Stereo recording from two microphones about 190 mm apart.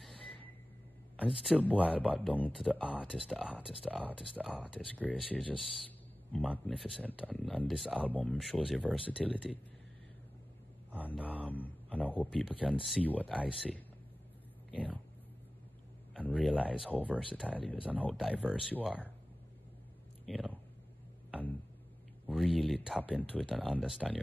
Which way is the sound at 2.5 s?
5° right (ahead or behind).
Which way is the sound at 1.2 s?
Centre (ahead or behind).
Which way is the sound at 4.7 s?
5° left (ahead or behind).